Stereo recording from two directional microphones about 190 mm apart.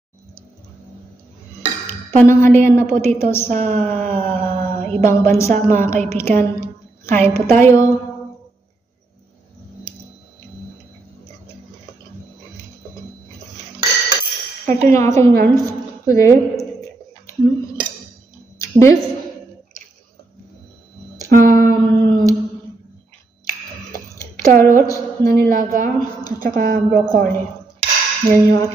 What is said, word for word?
Pananghalian na po dito sa ibang bansa, mga kaibigan. Kain po tayo. Ito yung aking lunch today. Hmm? Beef. Um, carrots na nilaga at saka broccoli. Yan yung aking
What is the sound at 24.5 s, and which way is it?
A woman's voice, 45° right (ahead or behind).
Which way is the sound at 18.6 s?
15° left (ahead or behind).